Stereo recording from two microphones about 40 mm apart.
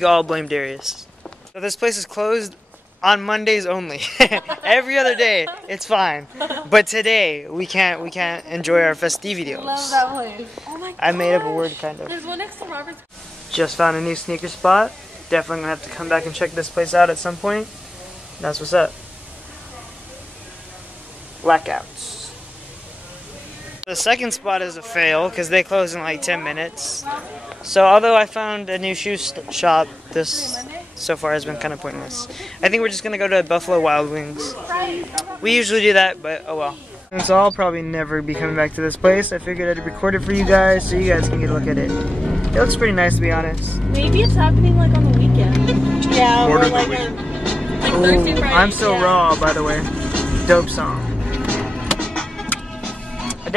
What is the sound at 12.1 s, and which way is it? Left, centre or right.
A woman's voice, right.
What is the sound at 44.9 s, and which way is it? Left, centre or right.
Speech, centre.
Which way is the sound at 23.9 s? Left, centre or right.
Centre.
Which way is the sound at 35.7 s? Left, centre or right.
Centre.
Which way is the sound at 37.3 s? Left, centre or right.
Centre.